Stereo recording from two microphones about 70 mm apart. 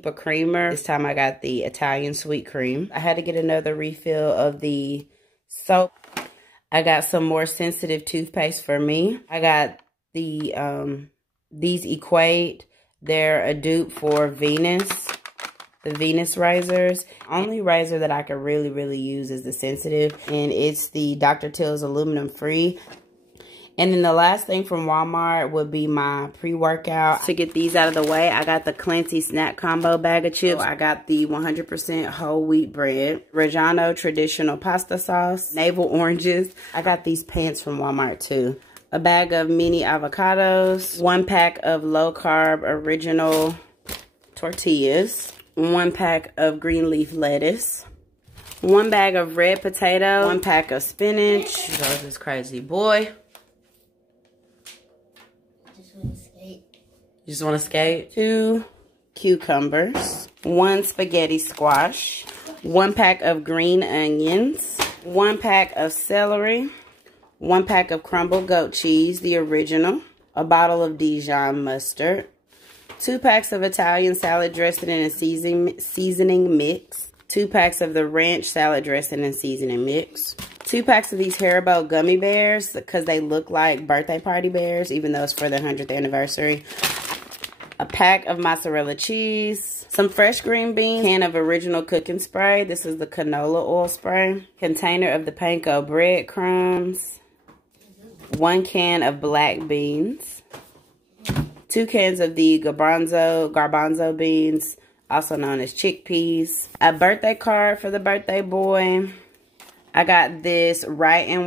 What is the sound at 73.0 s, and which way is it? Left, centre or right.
Speech, left.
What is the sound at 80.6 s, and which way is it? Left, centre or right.
Speech, left.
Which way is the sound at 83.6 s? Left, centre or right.
Left.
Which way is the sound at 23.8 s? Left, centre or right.
Left.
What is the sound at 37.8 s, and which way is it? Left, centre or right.
Speech, left.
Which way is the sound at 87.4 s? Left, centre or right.
Left.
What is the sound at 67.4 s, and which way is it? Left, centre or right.
Speech, left.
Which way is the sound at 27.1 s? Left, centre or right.
Left.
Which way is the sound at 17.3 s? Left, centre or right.
Left.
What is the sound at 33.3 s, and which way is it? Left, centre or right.
Speech, left.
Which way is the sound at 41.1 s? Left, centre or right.
Left.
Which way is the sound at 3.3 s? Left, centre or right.
Left.